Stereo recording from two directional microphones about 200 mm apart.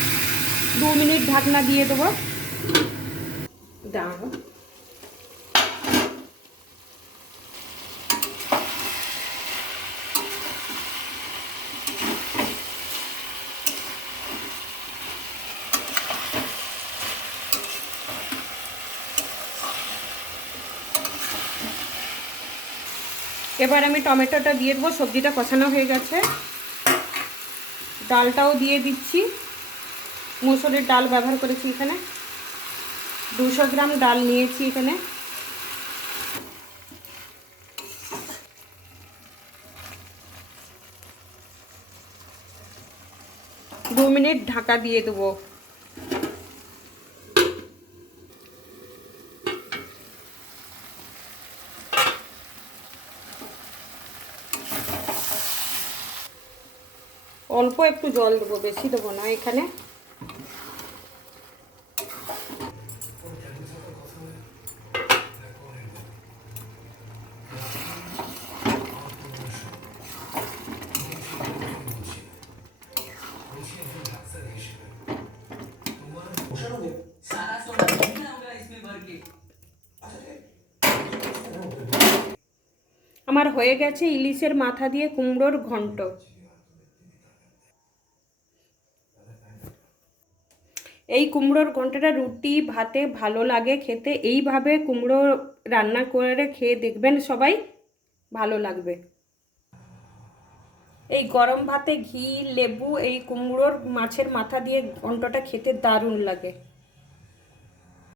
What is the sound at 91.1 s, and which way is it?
Speech, 5° right (ahead or behind).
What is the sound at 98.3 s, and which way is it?
Speech, 5° right (ahead or behind).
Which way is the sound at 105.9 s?
15° left (ahead or behind).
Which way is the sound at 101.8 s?
15° left (ahead or behind).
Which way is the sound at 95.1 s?
15° right (ahead or behind).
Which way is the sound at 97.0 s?
5° left (ahead or behind).